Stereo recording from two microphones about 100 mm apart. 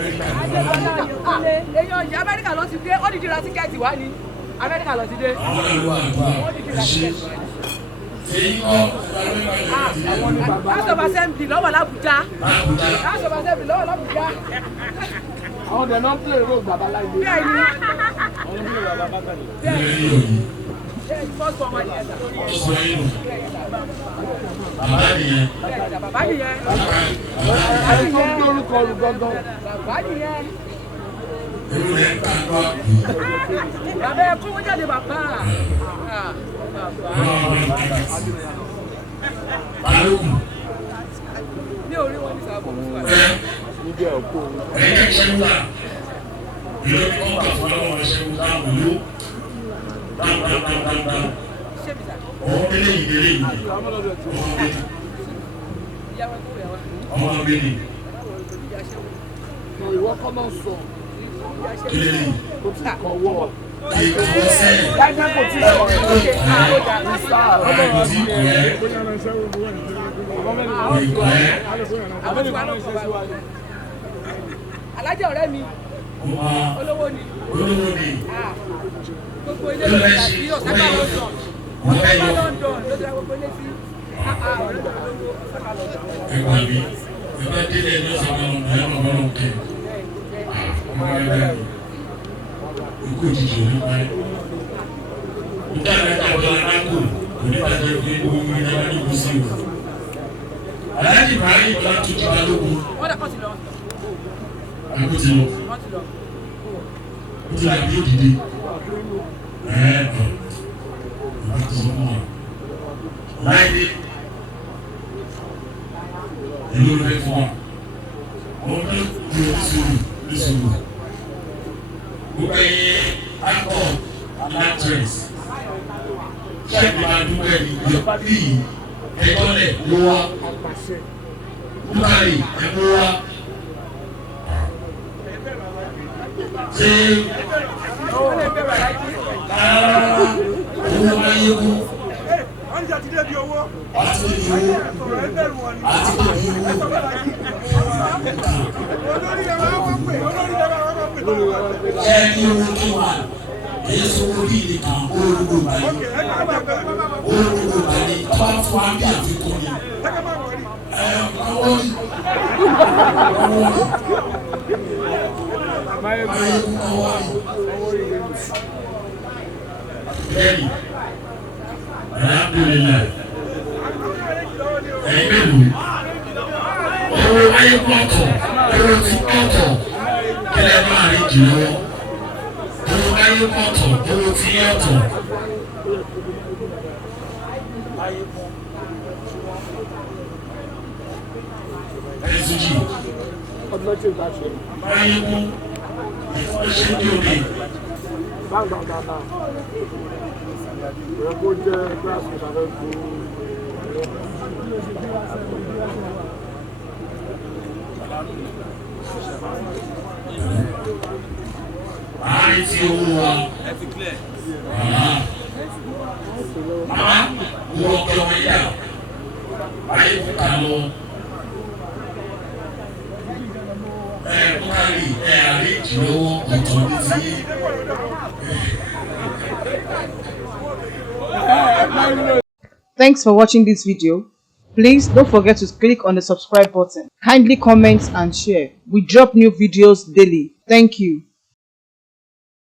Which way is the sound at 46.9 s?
40° right (ahead or behind).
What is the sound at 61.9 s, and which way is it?
A man's voice, 45° right (ahead or behind).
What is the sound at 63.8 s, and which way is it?
A man's voice, 45° right (ahead or behind).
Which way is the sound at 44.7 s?
45° right (ahead or behind).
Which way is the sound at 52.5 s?
40° right (ahead or behind).